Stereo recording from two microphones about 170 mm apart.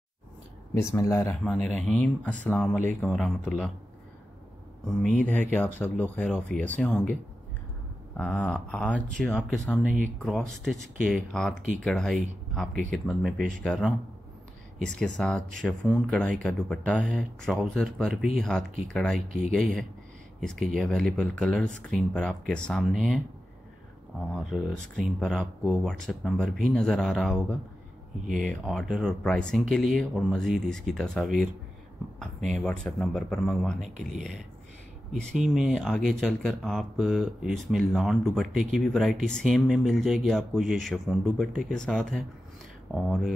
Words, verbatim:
बिस्मिल्लाहिर्रहमानिर्रहीम। अस्सलाम वालेकुम वरहमतुल्लाह। उम्मीद है कि आप सब लोग खैर औफियत से होंगे। आ, आज आपके सामने ये क्रॉस स्टिच के हाथ की कढ़ाई आपकी खिदमत में पेश कर रहा हूँ। इसके साथ शिफॉन कढ़ाई का दुपट्टा है। ट्राउज़र पर भी हाथ की कढ़ाई की गई है। इसके ये अवेलेबल कलर स्क्रीन पर आपके सामने हैं और स्क्रीन पर आपको व्हाट्सएप नंबर भी नज़र आ रहा होगा। ये ऑर्डर और प्राइसिंग के लिए और मज़ीद इसकी तस्वीर अपने व्हाट्सएप नंबर पर मंगवाने के लिए है। इसी में आगे चलकर आप इसमें लॉन दुपट्टे की भी वैरायटी सेम में मिल जाएगी आपको। ये शिफॉन दुपट्टे के साथ है और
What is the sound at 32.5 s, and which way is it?
Speech, centre (ahead or behind).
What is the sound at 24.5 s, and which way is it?
Speech, centre (ahead or behind).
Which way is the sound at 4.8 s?
5° left (ahead or behind).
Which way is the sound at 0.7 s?
20° left (ahead or behind).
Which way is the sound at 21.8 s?
5° left (ahead or behind).